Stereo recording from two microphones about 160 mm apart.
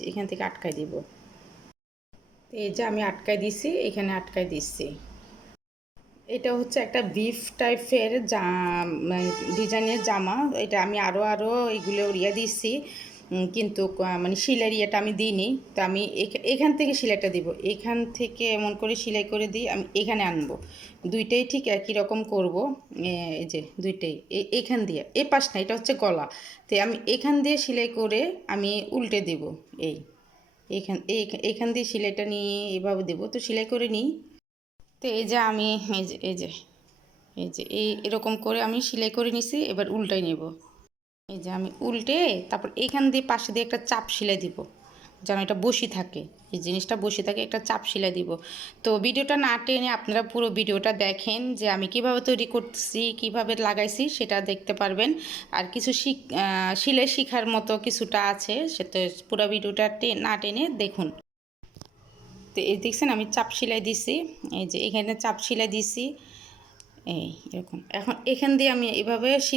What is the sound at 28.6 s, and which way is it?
A woman's voice, 50° left (ahead or behind).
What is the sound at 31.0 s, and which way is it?
A woman's voice, 55° left (ahead or behind).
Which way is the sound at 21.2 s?
50° left (ahead or behind).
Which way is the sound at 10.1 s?
10° left (ahead or behind).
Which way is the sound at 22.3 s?
Centre (ahead or behind).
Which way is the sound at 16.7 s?
50° left (ahead or behind).